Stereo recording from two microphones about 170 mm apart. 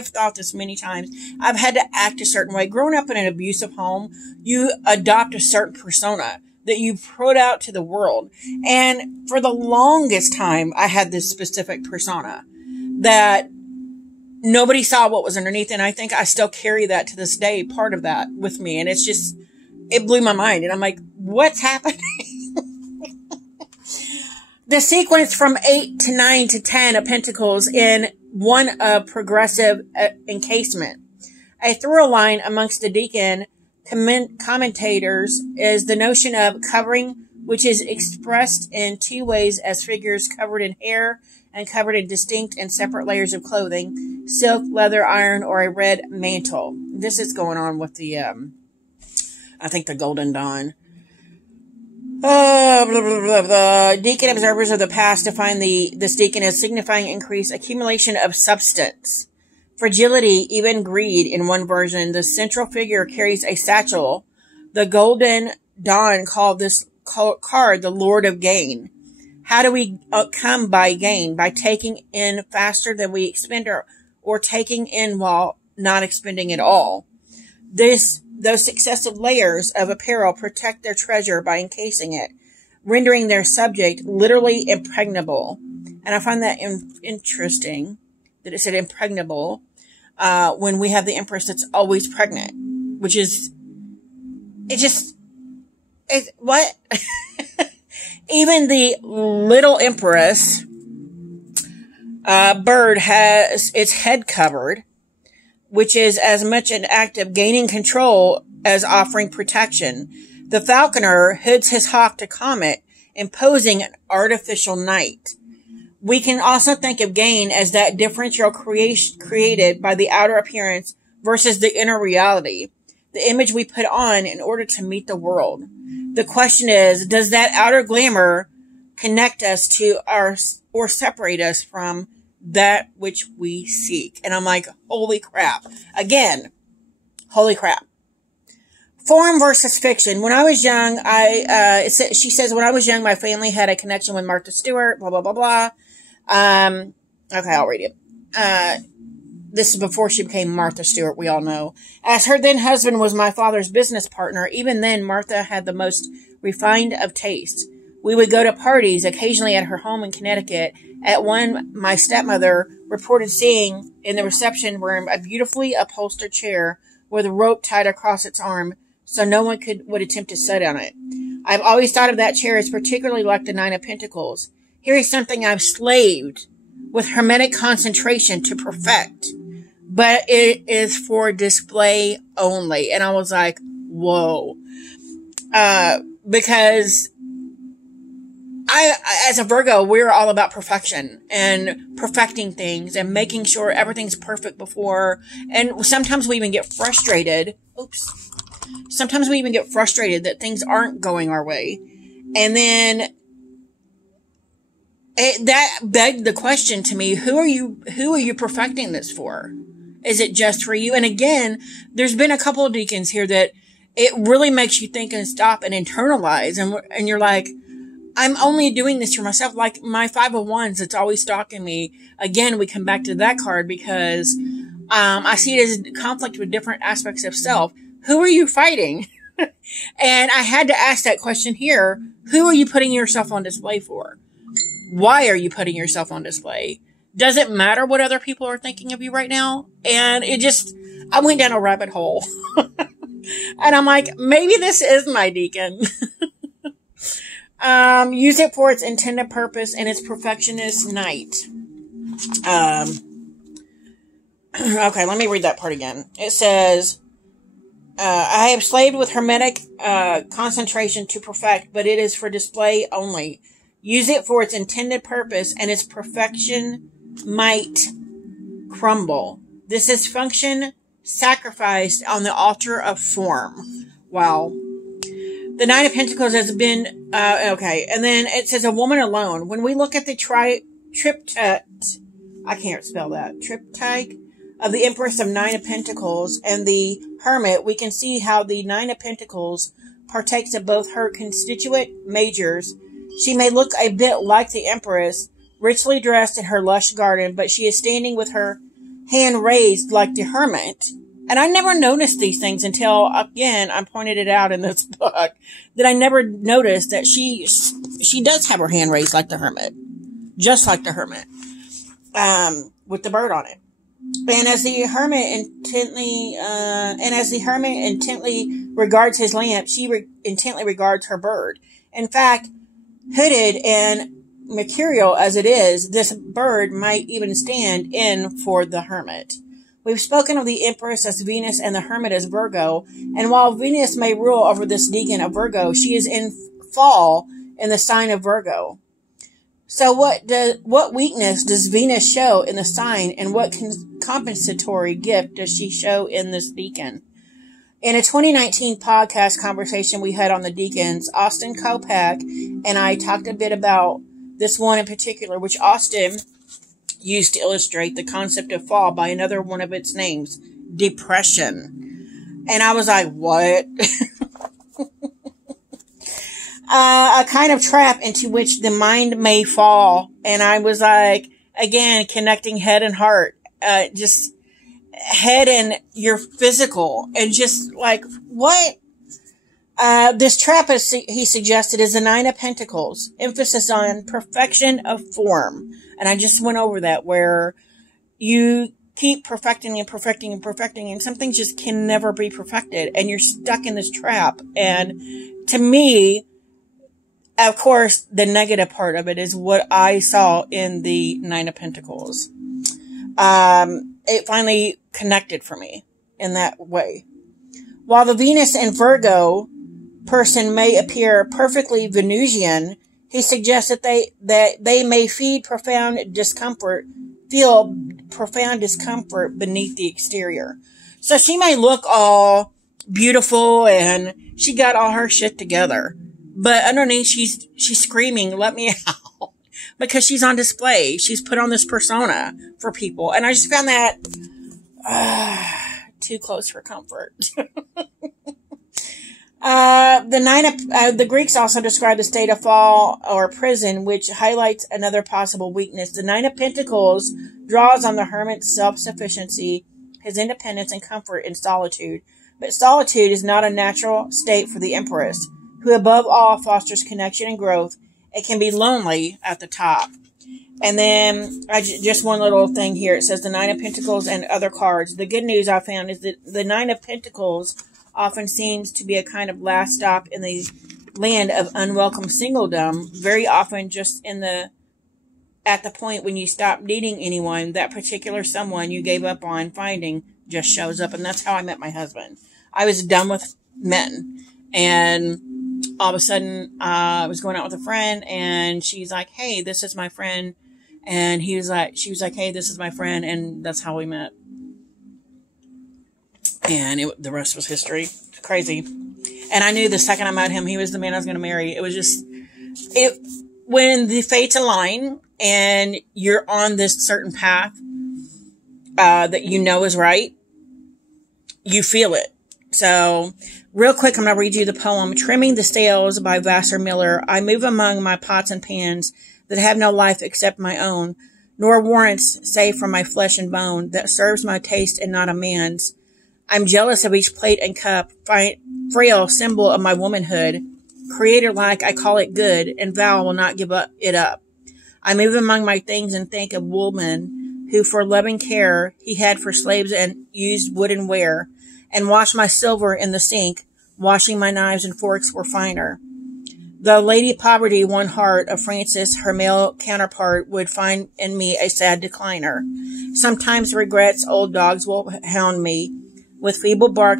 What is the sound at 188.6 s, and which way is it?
Speech, 5° right (ahead or behind).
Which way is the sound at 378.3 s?
20° right (ahead or behind).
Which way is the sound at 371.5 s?
10° right (ahead or behind).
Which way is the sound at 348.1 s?
20° right (ahead or behind).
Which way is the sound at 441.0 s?
20° right (ahead or behind).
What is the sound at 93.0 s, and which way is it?
Speech, 5° right (ahead or behind).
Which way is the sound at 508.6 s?
5° right (ahead or behind).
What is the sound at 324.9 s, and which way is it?
Speech, 20° right (ahead or behind).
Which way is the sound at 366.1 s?
15° right (ahead or behind).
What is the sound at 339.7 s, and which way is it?
A woman's voice, 15° right (ahead or behind).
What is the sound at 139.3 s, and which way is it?
Speech, 15° right (ahead or behind).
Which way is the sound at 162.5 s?
10° right (ahead or behind).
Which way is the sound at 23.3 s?
20° right (ahead or behind).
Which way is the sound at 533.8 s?
10° right (ahead or behind).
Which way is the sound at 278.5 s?
10° right (ahead or behind).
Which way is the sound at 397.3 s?
10° right (ahead or behind).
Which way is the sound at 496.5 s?
Centre (ahead or behind).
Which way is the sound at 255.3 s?
5° right (ahead or behind).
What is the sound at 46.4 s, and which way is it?
Speech, 15° right (ahead or behind).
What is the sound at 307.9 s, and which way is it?
A woman's voice, 30° right (ahead or behind).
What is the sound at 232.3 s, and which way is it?
Speech, centre (ahead or behind).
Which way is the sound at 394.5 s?
5° right (ahead or behind).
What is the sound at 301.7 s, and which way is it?
A woman's voice, 10° right (ahead or behind).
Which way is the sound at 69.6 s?
10° right (ahead or behind).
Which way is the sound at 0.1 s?
Centre (ahead or behind).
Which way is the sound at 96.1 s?
10° right (ahead or behind).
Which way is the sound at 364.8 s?
10° right (ahead or behind).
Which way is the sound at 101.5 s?
10° right (ahead or behind).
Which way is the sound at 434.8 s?
15° right (ahead or behind).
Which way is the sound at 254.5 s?
5° right (ahead or behind).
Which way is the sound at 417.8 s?
20° right (ahead or behind).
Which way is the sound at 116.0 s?
10° right (ahead or behind).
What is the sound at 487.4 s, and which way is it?
Speech, centre (ahead or behind).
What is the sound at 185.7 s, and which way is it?
Speech, 5° right (ahead or behind).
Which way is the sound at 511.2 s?
Centre (ahead or behind).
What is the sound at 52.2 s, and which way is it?
A woman's voice, 15° right (ahead or behind).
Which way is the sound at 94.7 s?
5° right (ahead or behind).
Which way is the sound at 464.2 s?
15° right (ahead or behind).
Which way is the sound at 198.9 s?
Centre (ahead or behind).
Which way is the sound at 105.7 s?
10° right (ahead or behind).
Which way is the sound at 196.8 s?
10° right (ahead or behind).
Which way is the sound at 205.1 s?
5° right (ahead or behind).